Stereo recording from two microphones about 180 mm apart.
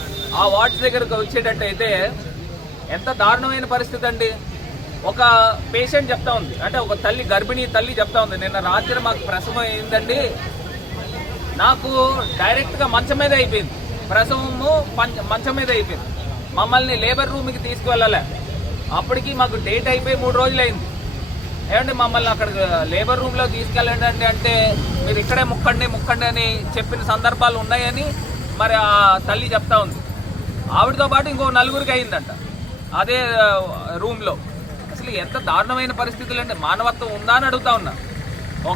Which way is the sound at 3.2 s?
15° left (ahead or behind).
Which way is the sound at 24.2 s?
25° left (ahead or behind).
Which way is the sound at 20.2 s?
10° left (ahead or behind).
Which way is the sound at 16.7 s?
10° left (ahead or behind).